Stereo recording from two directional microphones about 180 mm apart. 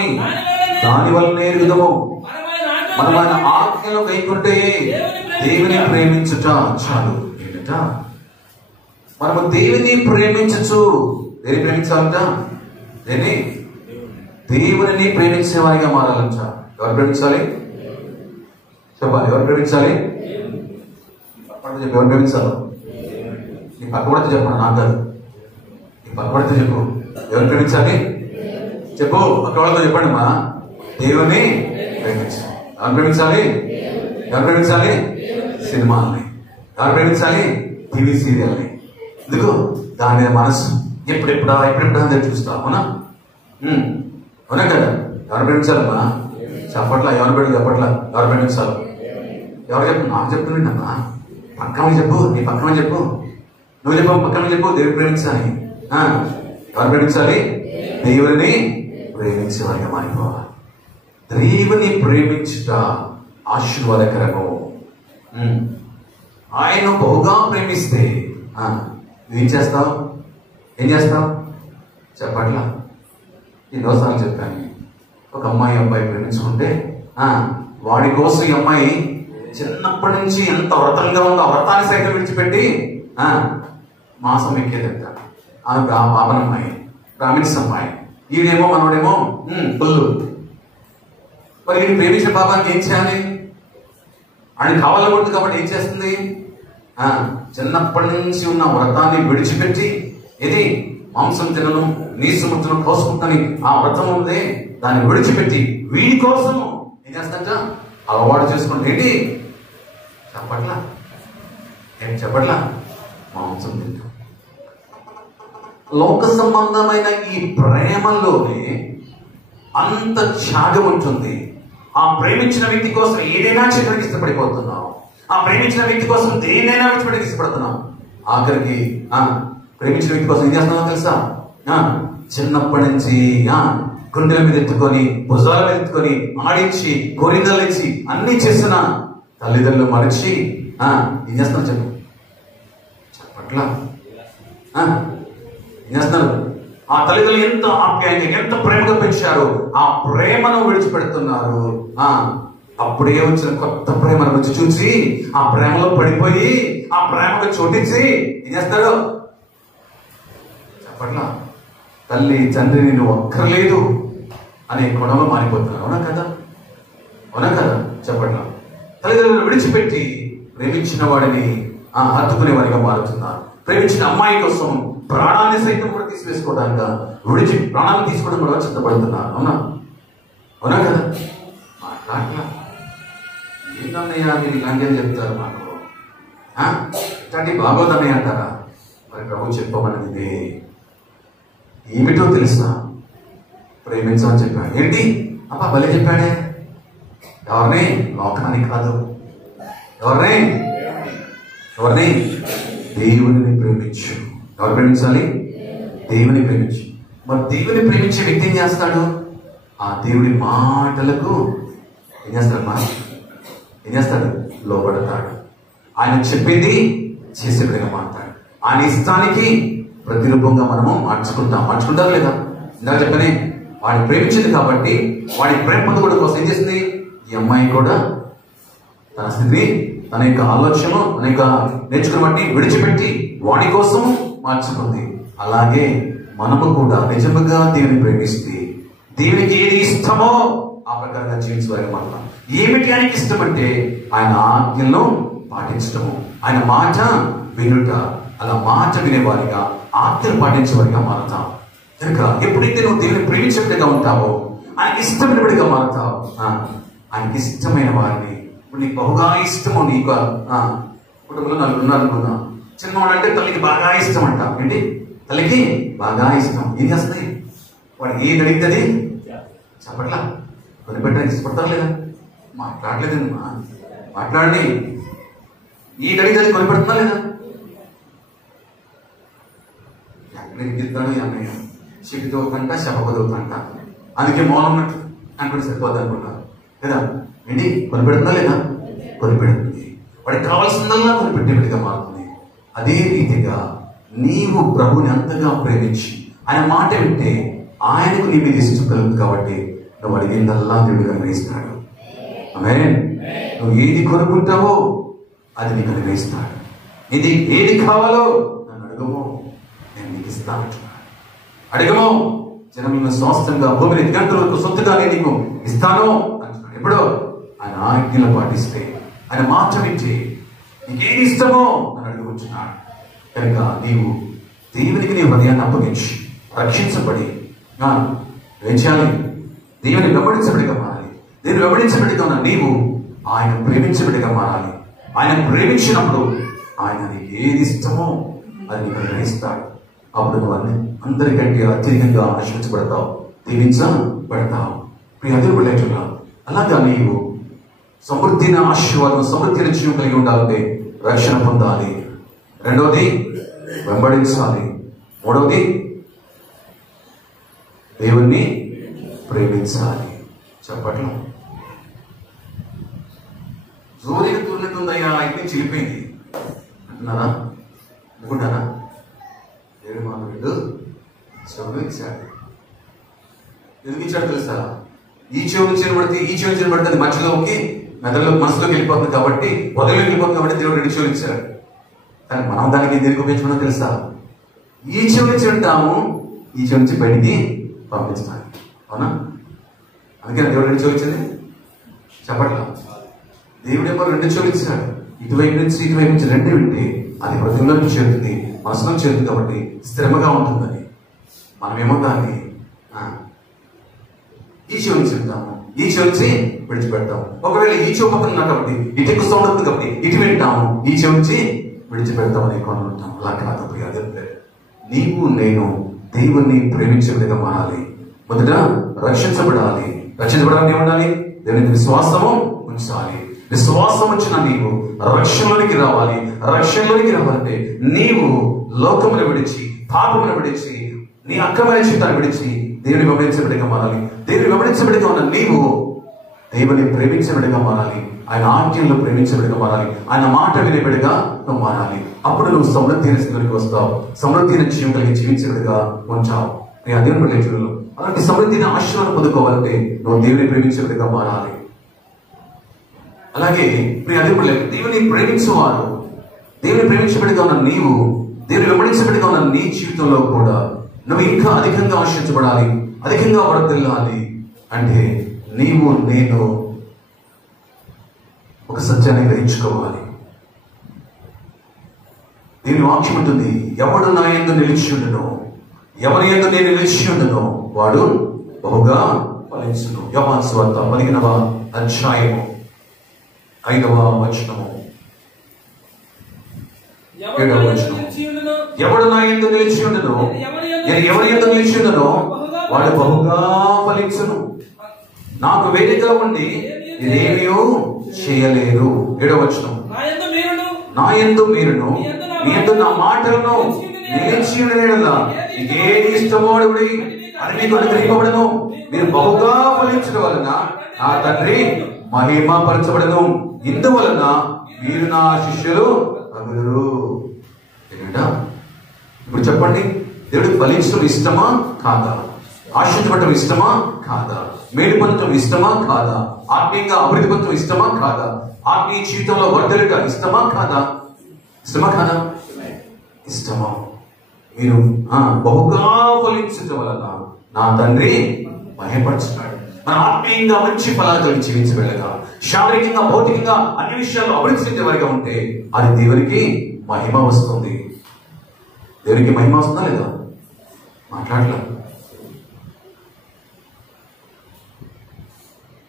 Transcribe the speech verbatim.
దాని వల్ల ఎరుగుదము మనం ఆయన ఆజ్ఞలు కైకుంటే దేవుని ప్రేమించుట చాలు. ఏంటట? మనము దేవుని ప్రేమించచ్చు. దేని ప్రేమించాలంట? దేని? దేవుని ప్రేమించే వారిగా మారాలంట. ఎవరు ప్రేమించాలి చెప్పాలి? ఎవరు ప్రేమించాలి? చెప్పండి. చెప్పి ఎవరు ప్రేమించాలి? నీ పక్కబడితే చెప్పండి, నాకు కాదు. నీ పక్కబడితే చెప్పు. ఎవరు ప్రేమించాలి చెప్పు. పక్కవాళ్ళతో చెప్పండి, మా దేవుని ప్రేమించాలి. ఎవరు ప్రేమించాలి? ఎవరు ప్రేమించాలి? సినిమాల్ని. ఎవరు ప్రేమించాలి? టీవీ సీరియల్ని. ఎందుకు? దాని మీద మనసు ఎప్పుడెప్పుడా ఎప్పుడెప్పుడా అని చూస్తా. అవునా? అవునా కదా? ఎవరు ప్రేమించాలమ్మా? చెప్పట్లా. ఎవరు పెట్టి చెప్పట్లా? ఎవరు ప్రేమించాలి? ఎవరు చెప్పు? నాకు చెప్తున్నాడమ్మా. పక్కన చెప్పు. నీ పక్కన చెప్పు. నువ్వు చెప్పు. పక్కన చెప్పు. దేవుని ప్రేమించాలి. ఎవరు ప్రేమించాలి? దేవుని ప్రేమించే వారిగా మారిపోవాలి. దేవుని ప్రేమించుట ఆశీర్వాదకరము. ఆయన బహుగా ప్రేమిస్తే నువ్వేం చేస్తావు? ఏం చేస్తావు? చెప్పట్లా. ఎన్నోసార్లు చెప్పాను. ఒక అమ్మాయి అబ్బాయి ప్రేమించుకుంటే వాడి కోసం ఈ అమ్మాయి చిన్నప్పటి నుంచి ఎంత వ్రతంగా ఉందో ఆ వ్రతాన్ని సైకిల్ విడిచిపెట్టి మాసం ఎక్కేదంట. ఆమె బాబనమ్మాయి, బ్రాహ్మిన్స్ అమ్మాయి. ఈడేమో మనోడేమో పుల్లు. మరి ఈయన ప్రేమించిన బాబాకి ఏం చేయాలి? ఆయన కావాలనుకుంటుంది కాబట్టి ఏం చేస్తుంది? చిన్నప్పటి నుంచి ఉన్న వ్రతాన్ని విడిచిపెట్టి ఇది మాంసం తినను, నీసు ముట్టను, కోసుకుంటాని ఆ వ్రతం ఉంది, దాన్ని విడిచిపెట్టి వీడి కోసం ఏం చేస్తాంట? అలవాటు చేసుకుంటే ఏంటి? చెప్పట్లా. ఏం చెప్పట్లా? మాంసం తింటాం. లోక సంబంధమైన ఈ ప్రేమలోనే అంత త్యాగం ఉంటుంది. ఆ ప్రేమించిన వ్యక్తి కోసం ఏదైనా చేయడానికి ఇష్టపడిపోతున్నాం. ఆ ప్రేమించిన వ్యక్తి కోసం దేనైనా విడిచిపెట్టడానికి ఇష్టపడుతున్నాం. ఆఖరికి ప్రేమించిన వ్యక్తి కోసం ఏం చేస్తున్నామో తెలుసా? చిన్నప్పటి నుంచి గుండెల మీద ఎత్తుకొని, భుజాల మీద ఎత్తుకొని, ఆడించి, కోరికలు ఇచ్చి అన్ని చేసిన తల్లిదండ్రులు మరిచి ఏం చేస్తున్నారు చెప్పు? చెప్పట్లా. ఏం చేస్తున్నారు? ఆ తల్లిదండ్రులు ఎంత ఆప్యాయంగా, ఎంత ప్రేమగా పెంచారు, ఆ ప్రేమను విడిచిపెడుతున్నారు. అప్పుడే వచ్చిన కొత్త ప్రేమను రుచి చూసి ఆ ప్రేమలో పడిపోయి ఆ ప్రేమకు చోటించి ఏం చేస్తాడు? చెప్పట్లా. తల్లి తండ్రి నేను ఒక్కర్లేదు అనే గుణంలో మారిపోతున్నారు. అవునా కదా? అవునా కదా? చెప్పట్లా. తల్లిదండ్రులను విడిచిపెట్టి ప్రేమించిన వాడిని హత్తుకునే వారిగా మారుతున్నారు. ప్రేమించిన అమ్మాయి కోసం ప్రాణాన్ని సైతం కూడా తీసివేసుకోవడానికి విడిచి ప్రాణాన్ని తీసుకోవడం కూడా సిద్ధపడుతున్నారు. అవునా? అవునా కదా? మాట్లాడలా. ఏంటన్నయ్యా మీరు ఇలాంటివి చెప్తారు మాకు? ఇట్లాంటి బాగోదన్నయ్య అంటారా? మరి ప్రభు చెప్పమన్నది ఏమిటో తెలుసా? ప్రేమించమని చెప్పాడు. ఏంటి అబ్బా భలే చెప్పాడే. ఎవరిని? లోకాన్ని కాదు. ఎవరిని? ఎవరిని? దేవుని ప్రేమించు. ఎవరు ప్రేమించాలి? దేవుని ప్రేమించు. మరి దేవుని ప్రేమించే వ్యక్తి ఏం చేస్తాడు? ఆ దేవుడి మాటలకు ఏం చేస్తాడమ్మా? ఏం చేస్తాడు? లోబడతాడు. ఆయన చెప్పింది చేసే విధంగా మాట్లాడు. ఆయన ఇష్టానికి ప్రతిరూపంగా మనము మార్చుకుంటాం. మార్చుకుంటారు లేదా? ఇందాక చెప్పనే వాడిని ప్రేమించింది కాబట్టి వాడి ప్రేమ పొందుకోవడం కోసం ఏం చేసింది? ఈ అమ్మాయి కూడా తన స్థితిని, తన యొక్క ఆలోచన, తన యొక్క నేర్చుకున్న వాటిని విడిచిపెట్టి వాడి కోసం మార్చుకుంది. అలాగే మనము కూడా నిజముగా దేవుని ప్రేమిస్తే దేవునికి ఏది ఇష్టమో ఆ ప్రకారంగా జీవించడానికి మనం ఏమిటి ఆయనకి ఇష్టమంటే ఆయన ఆజ్ఞలను పాటించడము, ఆయన మాట వినుట. అలా మాట వినేవారిగా, ఆజ్ఞలు పాటించేవారిగా మారుతాం. కనుక ఎప్పుడైతే నువ్వు దేవుని ప్రేమించేట్టుగా ఉంటావో ఆయనకి ఇష్టమైనవాడిగా మారుతావు. ఆయనకి ఇష్టమైన వారిని ఇప్పుడు నీకు బహుగా ఇష్టము. నీకు కుటుంబంలో నలుగురు ఉన్నారనుకున్నా. చిన్నవాడు అంటే తల్లికి బాగా ఇష్టం అంట. ఏంటి? తల్లికి బాగా ఇష్టం. ఏం చేస్తుంది? వాడు ఏం అడిగితుంది? చెప్పట్లా. కొనిపెట్టడానికి ఇష్టపడతారు లేదా? మాట్లాడలేదు. మాట్లాడండి. ఈ అడిగితే కొనిపెడుతున్నా లేదా? ఇద్దరు అన్నయ్య శక్తి అవుతాంట శపపతి అవుతాంట అందుకే మౌనం అనుకుంటే సరిపోద్ది అనుకుంటారు కదా. ఏంటి కొనిపెడుతుందా లేదా? కొనిపెడుతుంది. వాడికి కావాల్సిందల్లా కొనిపెట్టేవిడిగా మారుతుంది. అదే రీతిగా నీవు ప్రభుని అంతగా ప్రేమించి ఆయన మాట వింటే ఆయనకు నీ మీద ఇష్టం కలుగుతుంది. కాబట్టి నువ్వు అడిగిందల్లా దేవుడిగా అనుగ్రహిస్తాడు. ఆమేన్. నువ్వు ఏది కొనుక్కుంటావో అది నీకు అనుగ్రహిస్తాడు. ఇది ఏది కావాలో నన్ను అడుగుమో నేను నీకు ఇస్తాను. అడగమో జనములను స్వాస్థ్యంగా భూమిని దిగంతులకు సొత్తుగా నేను నీకు ఇస్తాను అంటున్నాడు. ఎప్పుడో ఆయన ఆజ్ఞలు పాటిస్తే ఆయన మాట వింటే నీకేది ఇష్టమో అని అడుగుతున్నాడు. కనుక నీవు దేవునికి నీ హృదయాన్ని అప్పగించి రక్షించబడి ఏం చేయాలి? దేవుని వెంబడించబడిగా మారాలి. దేవుని వెంబడించబడిగా ఉన్న నీవు ఆయన ప్రేమించబడిగా మారాలి. ఆయన ప్రేమించినప్పుడు ఆయన నీకు ఏది ఇష్టమో అది నీకు గ్రహిస్తాడు. అప్పుడు నువ్వు అన్ని అందరికంటే అత్యధికంగా ఆశించబడతావు, దీవించబడతావు. మీ అదే లేకుండా అలాగా నీవు సమృద్ధిని ఆశీర్వాదం సమృద్ధిని జీవం కలిగి ఉండాలంటే రక్షణ పొందాలి. రెండవది వెంబడించాలి. మూడవది దేవుణ్ణి ప్రేమించాలి. చెప్పట్లు జోలికి తూర్లెత్తుందయ్యా ఇంటి చిలిపోయింది అంటున్నారా? అనుకుంటారా? దేవుడు మా వీడు చెవులు ఇచ్చాడు. ఎందుకు ఇచ్చాడు తెలుసా? ఈ చెవులు చేరబడితే ఈ చెవులు చేరబడితే అది మధ్యలోకి మెదడులో మనసులోకి వెళ్ళిపోతుంది కాబట్టి పొదలోకి వెళ్ళిపోతుంది కాబట్టి దేవుడు రెండు చెవులు ఇచ్చాడు. కానీ మనం దానికి ఎందుకు ఉపయోగించుకున్నా తెలుసా? ఈ చెవులు చెంటాము ఈ చెవు నుంచి బయటికి పంపించాలి. అవునా? అందుకే దేవుడు రెండు చెవులు ఇచ్చింది. చెప్పట్లా దేవుడేమో రెండు చెవులు ఇచ్చాడు. ఇటువైపు నుంచి ఇటువైపు నుంచి రెండు వింటే అది హృదయంలోకి చేరుతుంది, మనసులో చేరుతుంది కాబట్టి స్థిరంగా ఉంటుందని. మనమేమో దాన్ని ఈ చెవు నుంచి వింటాము ఈ చెవు నుంచి విడిచిపెడతాము. ఒకవేళ ఈ చెవు పక్కన ఉన్నా కాబట్టి ఇటు ఎక్కువ సౌండ్ ఉంటుంది కాబట్టి ఇటు వింటాము ఈ చెవు నుంచి విడిచిపెడతామని ఎక్కువ ఉంటాం. అలా కాదు. అదే నీవు నేను దేవుణ్ణి ప్రేమించే విధంగా మారాలి. మొదట రక్షించబడాలి. రక్షించబడాలని ఏముండాలి? దేవుని విశ్వాసము ఉంచాలి. విశ్వాసం వచ్చిన నీవు రక్షణలోనికి రావాలి. రక్షణలోనికి రావాలంటే నీవు లోకమును విడిచి పాపమును విడిచి నీ అక్రమైన జీవితాన్ని విడిచి దేవుని వెంబడించబడిగా మారాలి. దేవుని వెంబడించబడిగా ఉన్న నీవు దేవుని ప్రేమించబడిగా మారాలి. ఆయన ఆజ్ఞలను ప్రేమించబడిగా మారాలి. ఆయన మాట వినేబడిగా నువ్వు మారాలి. అప్పుడు నువ్వు సమృద్ధి అయిన స్థితిలోకి వస్తావు. సమృద్ధి అయిన జీవం కలిగి జీవించబడిగా ఉంచావు. నీ అదే జీవితంలో అలాంటి సమృద్ధిని ఆశీర్వాదం పొందుకోవాలంటే నువ్వు దేవుని ప్రేమించబడిగా మారాలి. అలాగే మీ అదే దేవుని ప్రేమించేవారు దేవుని ప్రేమించబడిగా ఉన్న నీవు దేవుని వెంబడించబడిగా ఉన్న నీ జీవితంలో కూడా నువ్వు ఇంకా అధికంగా ఆశించబడాలి, అధికంగా వరదల్లాలి. అంటే నీవు నేను ఒక సత్యాన్ని గ్రహించుకోవాలి. దీని వాక్యం ఉంటుంది, ఎవడు నా యందు నిలిచి ఉండునో ఎవరి యందు నేను నిలిచి ఉండునో వాడు బహుగా ఫలించును. యోహాను సువార్త పదిహేనవ అధ్యాయము ఐదవ వచనము ఏడవ వచనం. ఎవడు నా యందు నిలిచి ఉండునో నేను ఎవరి యందు నిలిచి ఉండునో వాడు బహుగా ఫలించును. నాకు వేదిక ఉండి ఇదేమీ చేయలేరు. ఏడవ వచనం. నా యందు మీరును మీ యందు నా మాటలను నిలిచి ఉండేలా నీకేది ఇష్టమో అడుగుడి అని మీకు అనుగ్రహింపబడను. మీరు బహుగా ఫలించడం వలన నా తండ్రి మహిమ పరచబడను. ఇందువలన మీరు నా శిష్యులు అగుదురు. ఇప్పుడు చెప్పండి, దేవుడికి ఫలించడం ఇష్టమా కాదా? ఆశించబడటం ఇష్టమా కాదా? మేలు పొందడం ఇష్టమా కాదా? ఆత్మీయంగా అభివృద్ధి పొందడం ఇష్టమా కాదా? ఆత్మీయ జీవితంలో వర్ధలుగా ఇష్టమా కాదా? ఇష్టమా కాదా? ఇష్టమా. మీరు బహుగా ఫలించడం వలన నా తండ్రి భయపడుతున్నాడు. మన ఆత్మీయంగా మంచి ఫలాలతో జీవించి వెళ్ళగా శారీరకంగా భౌతికంగా అన్ని విషయాల్లో అభివృద్ధి చెందే వారిగా ఉంటే అది దేవునికి మహిమ వస్తుంది. దేవునికి మహిమ వస్తుందా లేదా? మాట్లాడలేదు.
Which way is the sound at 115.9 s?
20° left (ahead or behind).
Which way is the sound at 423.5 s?
15° left (ahead or behind).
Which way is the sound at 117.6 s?
20° left (ahead or behind).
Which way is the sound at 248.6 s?
20° left (ahead or behind).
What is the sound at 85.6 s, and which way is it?
A man's voice, 20° left (ahead or behind).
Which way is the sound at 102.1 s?
15° left (ahead or behind).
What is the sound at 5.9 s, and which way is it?
A man's voice, 15° left (ahead or behind).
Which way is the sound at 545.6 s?
20° left (ahead or behind).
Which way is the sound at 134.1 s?
20° left (ahead or behind).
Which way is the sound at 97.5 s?
15° left (ahead or behind).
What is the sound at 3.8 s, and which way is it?
A man's voice, 20° left (ahead or behind).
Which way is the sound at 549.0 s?
15° left (ahead or behind).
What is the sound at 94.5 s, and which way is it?
A man's voice, 20° left (ahead or behind).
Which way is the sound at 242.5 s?
20° left (ahead or behind).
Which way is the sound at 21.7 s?
15° left (ahead or behind).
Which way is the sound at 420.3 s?
20° left (ahead or behind).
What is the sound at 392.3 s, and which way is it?
Speech, 20° left (ahead or behind).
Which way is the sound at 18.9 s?
20° left (ahead or behind).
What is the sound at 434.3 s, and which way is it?
A man's voice, 20° left (ahead or behind).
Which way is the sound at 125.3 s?
15° left (ahead or behind).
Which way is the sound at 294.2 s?
15° left (ahead or behind).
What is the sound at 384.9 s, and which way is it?
A man's voice, 20° left (ahead or behind).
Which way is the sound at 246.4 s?
15° left (ahead or behind).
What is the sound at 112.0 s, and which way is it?
A man's voice, 20° left (ahead or behind).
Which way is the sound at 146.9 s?
20° left (ahead or behind).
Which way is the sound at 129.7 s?
15° left (ahead or behind).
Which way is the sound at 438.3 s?
20° left (ahead or behind).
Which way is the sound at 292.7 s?
20° left (ahead or behind).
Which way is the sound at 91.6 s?
20° left (ahead or behind).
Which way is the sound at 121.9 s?
15° left (ahead or behind).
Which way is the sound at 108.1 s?
20° left (ahead or behind).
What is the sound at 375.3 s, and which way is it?
A man's voice, 15° left (ahead or behind).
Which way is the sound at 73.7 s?
15° left (ahead or behind).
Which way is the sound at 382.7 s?
15° left (ahead or behind).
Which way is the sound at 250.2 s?
15° left (ahead or behind).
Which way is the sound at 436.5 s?
20° left (ahead or behind).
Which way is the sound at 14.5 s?
20° left (ahead or behind).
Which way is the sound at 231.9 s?
20° left (ahead or behind).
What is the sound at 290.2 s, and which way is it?
A man's voice, 20° left (ahead or behind).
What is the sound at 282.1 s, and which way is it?
A man's voice, 15° left (ahead or behind).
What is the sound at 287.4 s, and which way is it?
A man's voice, 15° left (ahead or behind).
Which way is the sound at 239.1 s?
20° left (ahead or behind).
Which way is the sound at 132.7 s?
20° left (ahead or behind).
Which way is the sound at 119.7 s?
20° left (ahead or behind).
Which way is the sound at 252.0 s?
15° left (ahead or behind).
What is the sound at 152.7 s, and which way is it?
A man's voice, 15° left (ahead or behind).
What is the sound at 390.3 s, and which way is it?
A man's voice, 15° left (ahead or behind).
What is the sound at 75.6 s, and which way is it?
A man's voice, 20° left (ahead or behind).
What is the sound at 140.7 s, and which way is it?
A man's voice, 20° left (ahead or behind).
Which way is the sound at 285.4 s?
20° left (ahead or behind).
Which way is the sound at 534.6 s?
15° left (ahead or behind).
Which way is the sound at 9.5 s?
15° left (ahead or behind).